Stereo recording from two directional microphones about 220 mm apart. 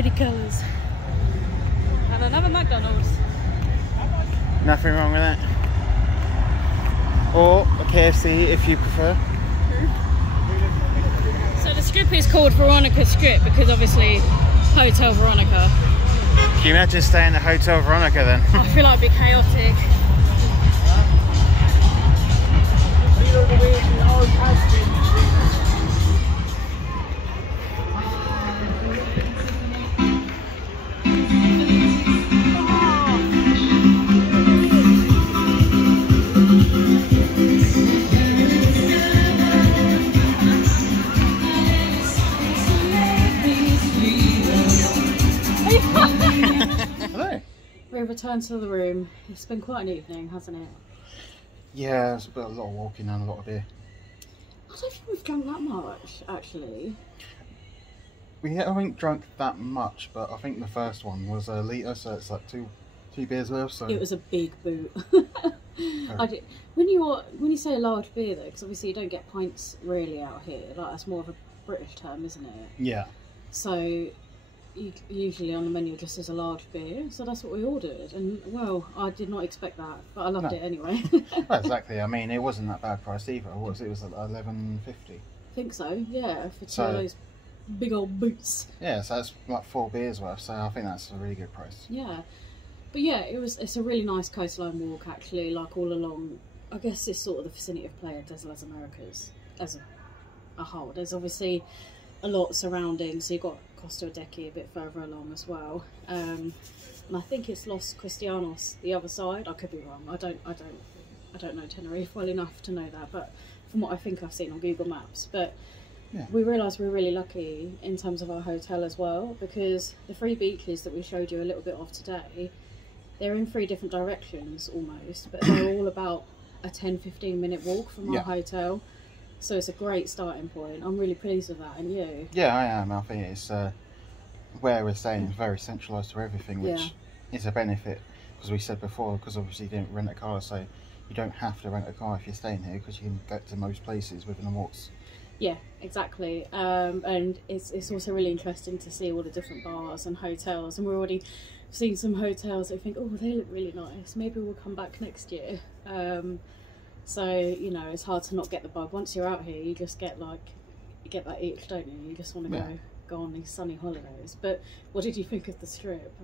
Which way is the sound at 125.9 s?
20° left (ahead or behind).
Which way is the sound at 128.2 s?
20° left (ahead or behind).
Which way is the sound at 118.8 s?
20° left (ahead or behind).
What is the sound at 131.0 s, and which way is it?
A woman's voice, 20° left (ahead or behind).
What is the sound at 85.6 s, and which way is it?
Speech, 20° left (ahead or behind).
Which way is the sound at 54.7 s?
20° left (ahead or behind).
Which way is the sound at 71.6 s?
20° left (ahead or behind).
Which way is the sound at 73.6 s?
20° left (ahead or behind).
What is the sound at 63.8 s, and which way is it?
A woman's voice, 25° left (ahead or behind).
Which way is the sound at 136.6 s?
20° left (ahead or behind).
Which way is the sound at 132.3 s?
Centre (ahead or behind).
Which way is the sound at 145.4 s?
20° left (ahead or behind).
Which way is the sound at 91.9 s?
20° left (ahead or behind).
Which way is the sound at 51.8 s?
Centre (ahead or behind).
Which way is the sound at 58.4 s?
Centre (ahead or behind).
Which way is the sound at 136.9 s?
Centre (ahead or behind).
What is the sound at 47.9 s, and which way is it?
A woman's voice, 20° left (ahead or behind).